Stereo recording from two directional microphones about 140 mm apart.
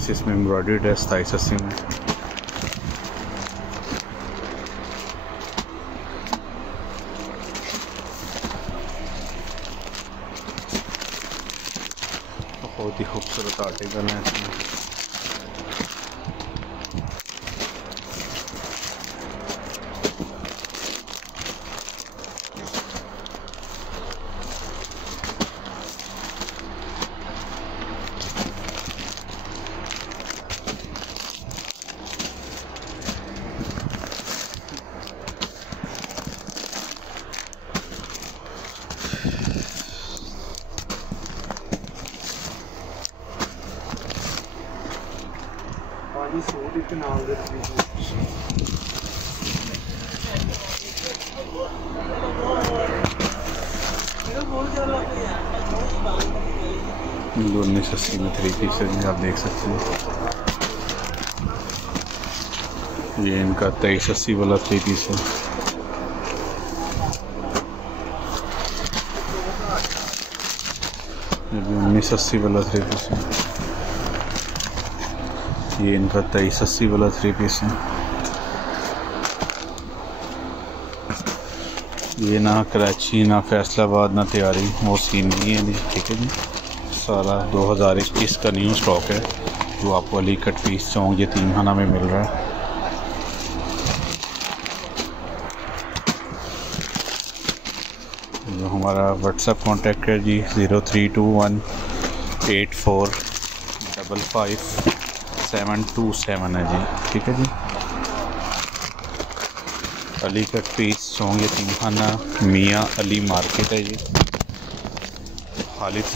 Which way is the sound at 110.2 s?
5° left (ahead or behind).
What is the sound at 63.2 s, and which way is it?
Speech, 20° left (ahead or behind).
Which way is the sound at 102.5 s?
5° right (ahead or behind).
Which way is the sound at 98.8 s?
10° left (ahead or behind).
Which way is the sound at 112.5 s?
5° left (ahead or behind).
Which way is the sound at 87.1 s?
Centre (ahead or behind).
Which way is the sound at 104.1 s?
Centre (ahead or behind).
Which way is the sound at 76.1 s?
20° left (ahead or behind).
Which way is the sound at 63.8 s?
5° right (ahead or behind).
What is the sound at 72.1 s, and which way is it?
Speech, centre (ahead or behind).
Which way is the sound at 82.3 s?
10° left (ahead or behind).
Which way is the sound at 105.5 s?
Centre (ahead or behind).